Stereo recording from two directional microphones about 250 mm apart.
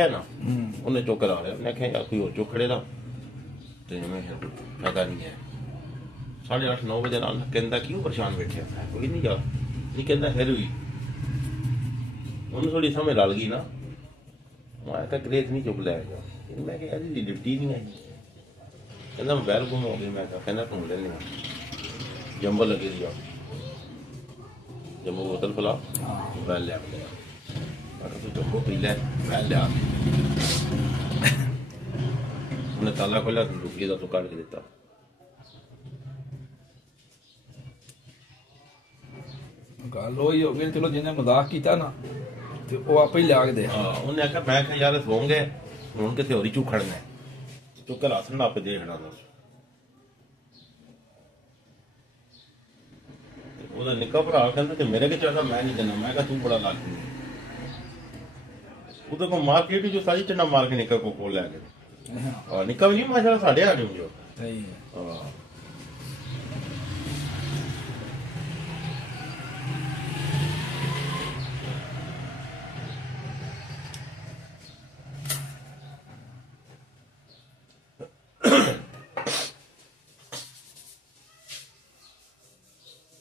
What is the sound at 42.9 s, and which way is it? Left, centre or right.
Speech, left.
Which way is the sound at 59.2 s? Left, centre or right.
Centre.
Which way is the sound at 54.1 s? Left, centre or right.
Centre.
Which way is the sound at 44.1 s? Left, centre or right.
Centre.